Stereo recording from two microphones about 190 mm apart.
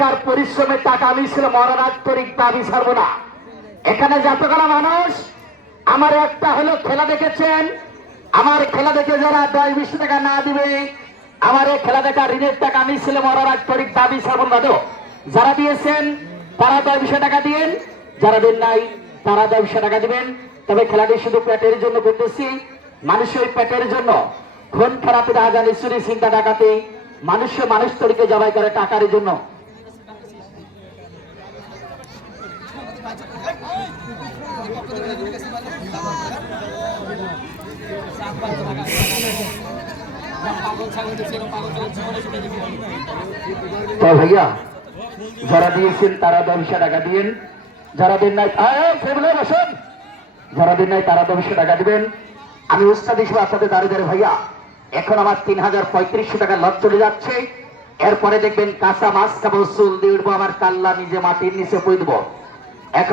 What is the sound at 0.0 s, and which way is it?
A man's voice, 20° right (ahead or behind).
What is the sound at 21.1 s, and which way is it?
A man's voice, 30° right (ahead or behind).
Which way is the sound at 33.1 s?
Centre (ahead or behind).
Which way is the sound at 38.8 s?
10° left (ahead or behind).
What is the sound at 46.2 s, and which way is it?
Speech, 25° right (ahead or behind).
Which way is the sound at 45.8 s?
50° left (ahead or behind).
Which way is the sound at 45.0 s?
45° left (ahead or behind).